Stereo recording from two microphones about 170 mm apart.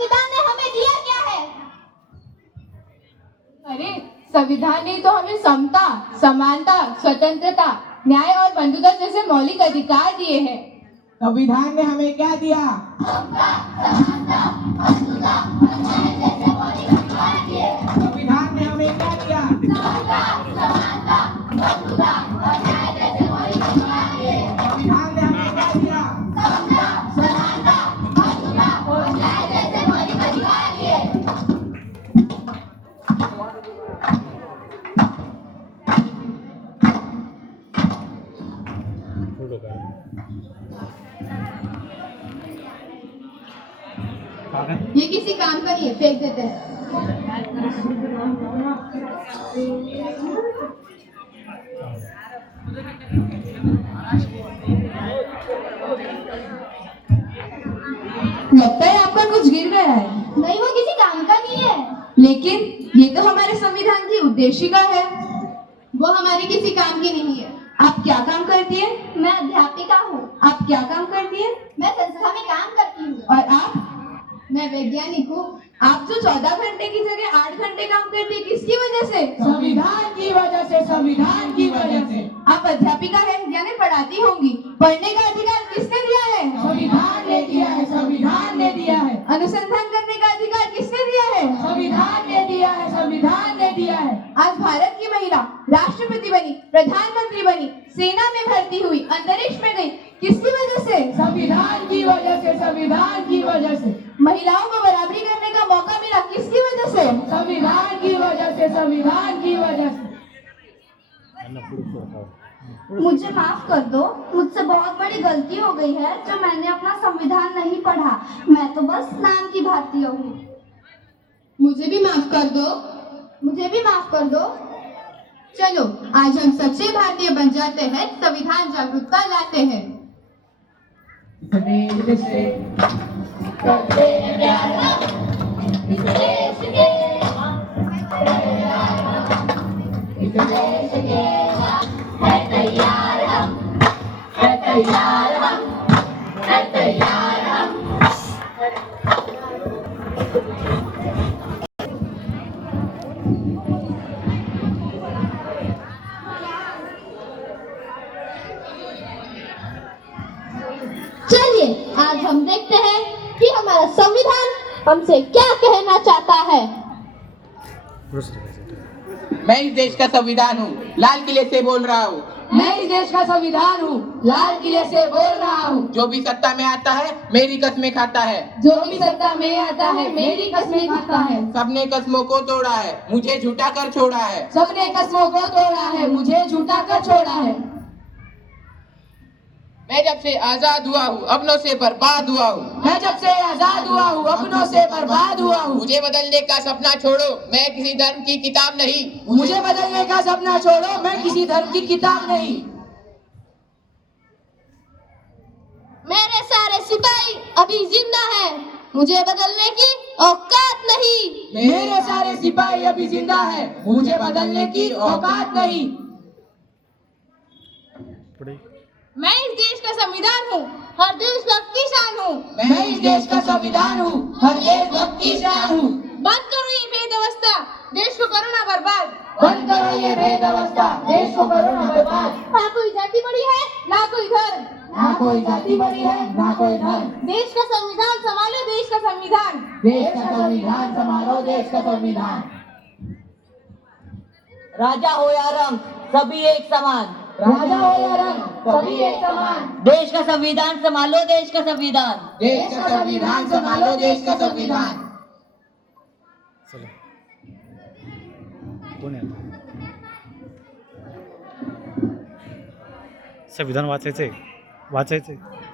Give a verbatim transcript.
संविधान ने हमें दिया क्या है? अरे संविधान ने तो हमें समता, समानता, स्वतंत्रता, न्याय और बंधुता जैसे मौलिक अधिकार दिए हैं। संविधान ने हमें क्या दिया? समता, समानता, बंधुता, न्याय जैसे मौलिक अधिकार दिए। संविधान ने हमें क्या दिया? समता, समानता, बंधुता, न्याय जैसे मौलिक अधिकार दिए। संविधान ने हमें क्या दिया? समता, समानता, बंधुता और न्याय जैसे मौलिक अधिकार दिए। ये किसी काम का नहीं है, फेंक देते हैं। लगता है आपका कुछ गिर गया है। नहीं, वो किसी काम का नहीं है। लेकिन ये तो हमारे संविधान की उद्देशिका है। वो हमारी किसी काम की नहीं है। आप क्या काम करती है? मैं अध्यापिका हूँ। आप क्या काम करती है? मैं संस्था में काम करती हूँ। और आप? मैं वैज्ञानिक हूँ। आप जो चौदह घंटे की जगह आठ घंटे काम करती है, किसकी वजह से? संविधान की वजह से। संविधान की वजह से। आप अध्यापिका है यानी पढ़ाती होंगी। पढ़ने का अधिकार किसने दिया है? संविधान ने दिया है। संविधान ने दिया है। अनुसंधान करने का अधिकार किसने दिया है? संविधान ने दिया है। संविधान ने दिया है। आज भारत की महिला राष्ट्रपति बनी, प्रधानमंत्री बनी, सेना में भर्ती हुई, अंतरिक्ष में गई, किसकी वजह से? संविधान की वजह से। संविधान की वजह से। महिलाओं को बराबरी करने का मौका मिला, किसकी वजह से? संविधान की वजह से। संविधान की वजह से। मुझे माफ कर दो, मुझसे बहुत बड़ी गलती हो गई है जो मैंने अपना संविधान नहीं पढ़ा। मैं तो बस नाम की भारतीय हूँ। मुझे भी माफ कर दो। मुझे भी माफ कर दो। चलो आज हम सच्चे भारतीय बन जाते हैं, संविधान जागरूकता लाते हैं। देश से करते हैं प्यार, इस देश के इस देश के है तैयार हम, है तैयार हम, है तैयार हम। चलिए आज हम देखते हैं कि हमारा संविधान हमसे क्या कहना चाहता है। मैं इस देश का संविधान हूँ, लाल किले से बोल रहा हूँ। मैं इस देश का संविधान हूँ, लाल किले से बोल रहा हूँ। जो भी सत्ता में आता है मेरी कस्में खाता है। जो भी सत्ता में आता है मेरी कस्में खाता है। सबने कस्मों को तोड़ा है, मुझे झूठा कर छोड़ा है। सबने कस्मों को तोड़ा है, मुझे झूठा कर छोड़ा है। मैं जब से आजाद हुआ हूँ अपनों से बर्बाद हुआ हूँ। मैं जब से आजाद हुआ हूँ अपनों से बर्बाद हुआ हूँ। मुझे बदलने का सपना छोड़ो, मैं किसी धर्म की किताब नहीं। मुझे बदलने का सपना छोड़ो, मैं किसी धर्म की किताब नहीं। मेरे सारे सिपाही अभी जिंदा हैं, मुझे बदलने की औकात नहीं। मेरे सारे सिपाही अभी जिंदा हैं, मुझे बदलने की औकात नहीं। मैं इस देश का संविधान हूँ, हर देशभक्त की शान हूँ। मैं इस देश का संविधान हूँ, हर देशभक्त की शान हूँ। बंद करो ये भेदवस्था, देश को करो ना बर्बाद। बंद करो ये भेदवस्था, देश को करो ना बर्बाद। ना कोई जाति बड़ी है ना कोई धर्म, ना कोई जाति बड़ी है ना कोई धर्म। देश का संविधान संभालो, देश का संविधान। देश का संविधान संभालो, देश का संविधान। राजा हो या रंग सभी एक समान। राजा हो या रंग सभी एक समान। देश का संविधान संभालो, देश का संविधान। देश का संविधान संभालो, देश का संविधान। संविधान वाचायचंय वाचायचंय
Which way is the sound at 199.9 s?
Centre (ahead or behind).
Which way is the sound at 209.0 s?
65° right (ahead or behind).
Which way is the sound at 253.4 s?
70° right (ahead or behind).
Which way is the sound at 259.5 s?
25° left (ahead or behind).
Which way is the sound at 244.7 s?
20° left (ahead or behind).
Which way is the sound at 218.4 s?
20° right (ahead or behind).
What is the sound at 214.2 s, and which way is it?
A child's voice, 70° right (ahead or behind).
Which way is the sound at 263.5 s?
45° right (ahead or behind).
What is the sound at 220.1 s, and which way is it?
A child's voice, 75° right (ahead or behind).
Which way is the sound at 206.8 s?
70° right (ahead or behind).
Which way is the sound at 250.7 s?
Centre (ahead or behind).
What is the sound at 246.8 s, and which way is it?
A woman's voice, 15° left (ahead or behind).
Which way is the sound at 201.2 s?
70° right (ahead or behind).